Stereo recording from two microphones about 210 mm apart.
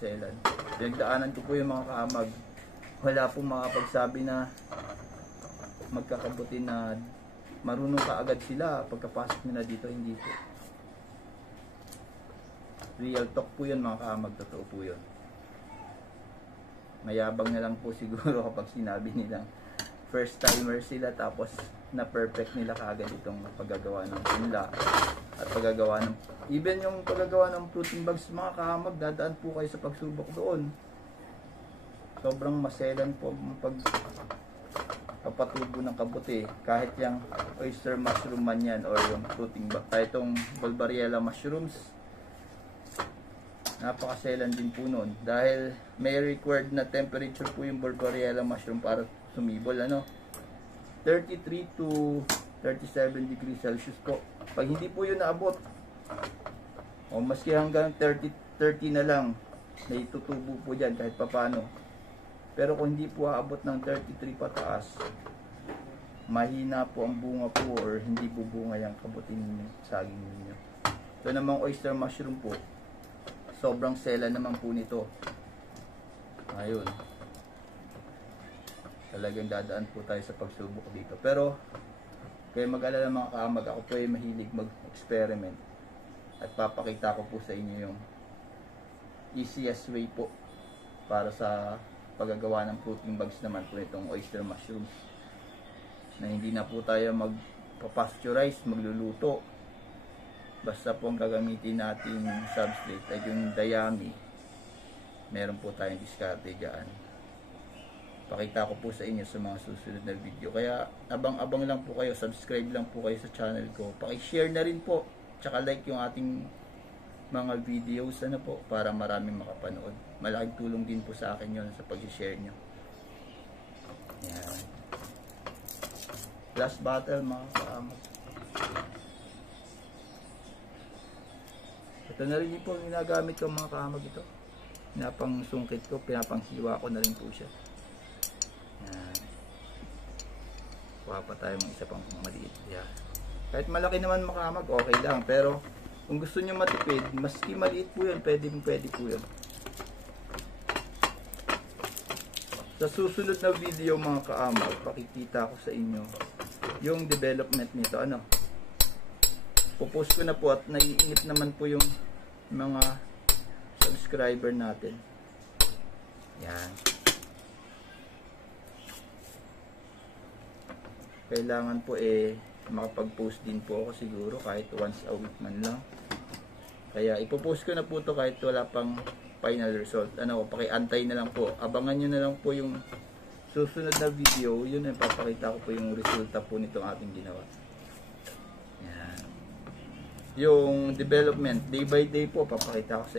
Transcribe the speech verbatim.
Selan. Pinagdaanan ko po yung mga kahamag. Wala pong makapagsabi na magkakabuti na marunong ka agad sila pagkapasok nila dito, hindi po. Real talk po yun mga kahamag, totoo po yun. Mayabang na lang po siguro kapag sinabi nila first timer sila tapos na perfect nila kaagad itong paggagawa ng punla at paggagawa ng even yung paggagawa ng protein bags mga kahamag, dadaan po kayo sa pagsubok doon. Sobrang maselan po ang pag papatubo ng kabuti, kahit yung oyster mushroom man yan or yung protein bag, kahit itong Volvariella mushrooms, napakaselan din po nun dahil may required na temperature po yung Volvariella mushroom para sumibol, ano, thirty-three to thirty-seven degrees Celsius po. Pag hindi po yun naabot o maski hanggang thirty, thirty na lang, may tutubo po dyan kahit papano. Pero kung hindi po aabot ng thirty-three pataas, mahina po ang bunga po or hindi po bunga yung kabuti ninyo, saging ninyo. Ito namang oyster mushroom po, sobrang sela naman po nito. Ayun. Talagang dadaan po tayo sa pagsubok dito. Pero, kaya mag-alala mga kaamag, ako po ay mahilig mag-experiment. At papakita ko po sa inyo yung easiest way po para sa paggagawa ng protein bags naman po itong oyster mushrooms. Na hindi na po tayo magpa-pasteurize, magluluto. Basta po ang gagamitin natin substrate ay yung dayami. Meron po tayong diskarte dyan. Pakita ko po sa inyo sa mga susunod na video. Kaya abang-abang lang po kayo, subscribe lang po kayo sa channel ko. Paki-share na rin po, tsaka like yung ating mga videos, ano po, para maraming makapanood. Malaking tulong din po sa akin yun sa pag-share nyo. Yan. Last bottle mga kaamag. Ito na rin po ginagamit ko mga kaamag ito. Pinapang sungkit ko, pinapanghiwa ko na rin po siya. Yan. Kuha pa tayo ng isa pang maliit. Yan. Kahit malaki naman mga kaamag, okay lang. Pero kung gusto nyo matipid, maski maliit po yun, pwede, pwede po yun. Sa susunod na video mga kaamag, pakikita ko sa inyo yung development nito. Ano? Pupost ko na po at naiinip naman po yung mga subscriber natin. Yan. Kailangan po eh makapag-post din po ako siguro kahit once a week man lang. Kaya ipopost ko na po to kahit wala pang final result. Ano, paki-antay na lang po. Abangan nyo na lang po yung susunod na video. Yun ay papakita ko po yung resulta po nitong ating ginawa. Yan. Yung development, day by day po, papakita ko sa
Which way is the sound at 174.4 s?
15° left (ahead or behind).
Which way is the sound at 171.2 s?
10° left (ahead or behind).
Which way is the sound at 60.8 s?
10° left (ahead or behind).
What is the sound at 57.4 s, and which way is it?
Speech, 10° left (ahead or behind).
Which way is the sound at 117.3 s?
10° left (ahead or behind).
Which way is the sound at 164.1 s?
10° left (ahead or behind).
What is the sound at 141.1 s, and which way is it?
Speech, 15° left (ahead or behind).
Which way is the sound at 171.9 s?
10° left (ahead or behind).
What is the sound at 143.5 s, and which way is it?
Speech, 15° left (ahead or behind).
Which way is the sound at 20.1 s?
10° left (ahead or behind).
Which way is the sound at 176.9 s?
10° left (ahead or behind).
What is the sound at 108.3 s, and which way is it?
Speech, 10° left (ahead or behind).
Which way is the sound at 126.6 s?
10° left (ahead or behind).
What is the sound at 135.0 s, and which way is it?
Speech, 15° left (ahead or behind).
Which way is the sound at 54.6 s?
10° left (ahead or behind).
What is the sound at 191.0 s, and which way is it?
Speech, 10° left (ahead or behind).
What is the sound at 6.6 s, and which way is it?
Speech, 10° left (ahead or behind).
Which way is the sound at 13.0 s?
15° left (ahead or behind).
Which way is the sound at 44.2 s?
5° left (ahead or behind).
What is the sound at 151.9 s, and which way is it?
Speech, 10° left (ahead or behind).